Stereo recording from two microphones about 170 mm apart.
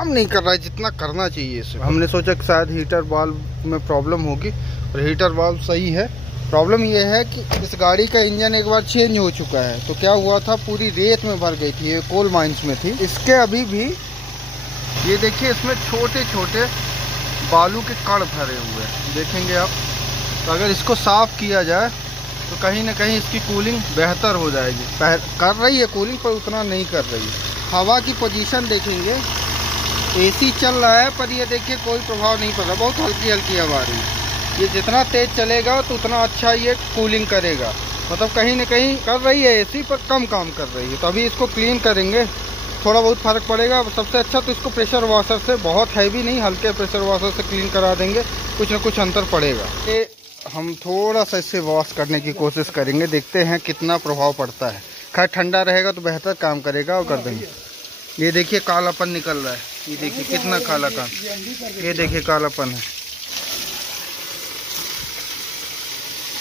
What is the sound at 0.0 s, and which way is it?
Speech, 15° left (ahead or behind).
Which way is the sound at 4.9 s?
Centre (ahead or behind).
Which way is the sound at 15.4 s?
5° left (ahead or behind).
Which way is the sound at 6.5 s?
15° left (ahead or behind).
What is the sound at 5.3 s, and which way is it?
Speech, 20° right (ahead or behind).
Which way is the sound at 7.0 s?
25° left (ahead or behind).